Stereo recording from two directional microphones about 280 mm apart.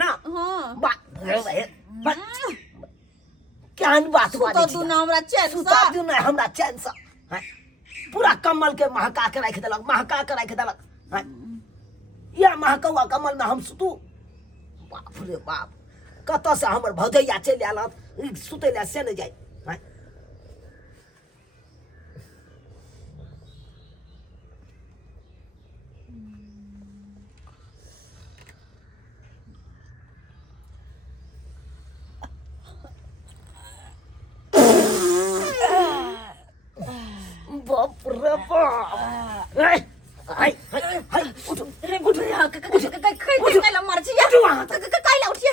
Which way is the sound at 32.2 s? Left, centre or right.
Right.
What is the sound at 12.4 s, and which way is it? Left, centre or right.
Speech, centre.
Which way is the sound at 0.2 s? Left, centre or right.
Centre.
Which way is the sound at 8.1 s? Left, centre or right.
Centre.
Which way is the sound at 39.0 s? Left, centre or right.
Right.